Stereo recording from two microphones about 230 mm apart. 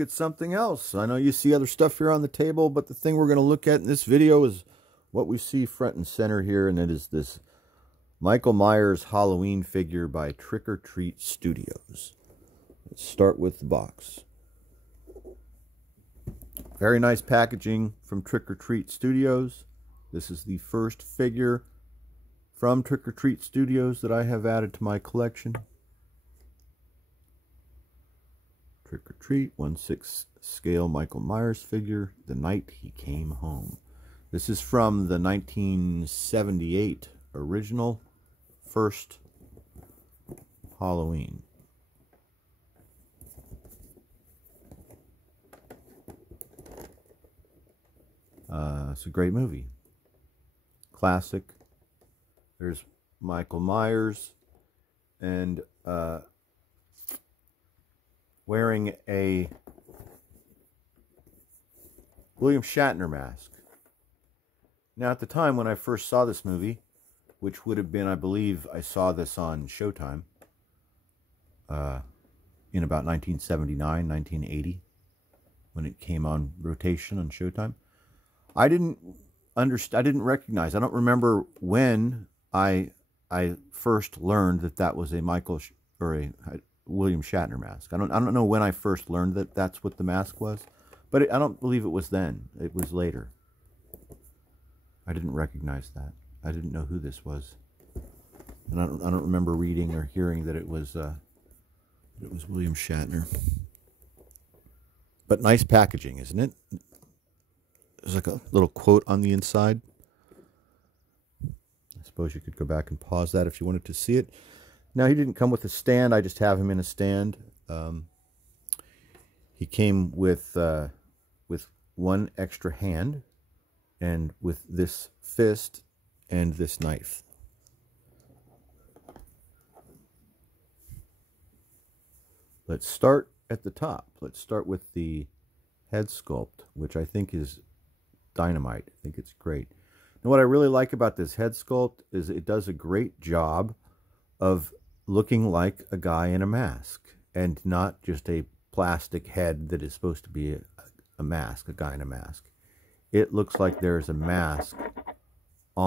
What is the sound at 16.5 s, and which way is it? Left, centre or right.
Speech, centre.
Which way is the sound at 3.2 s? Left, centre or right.
Right.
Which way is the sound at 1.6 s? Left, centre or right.
Right.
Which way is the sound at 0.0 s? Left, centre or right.
Centre.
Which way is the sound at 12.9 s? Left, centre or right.
Right.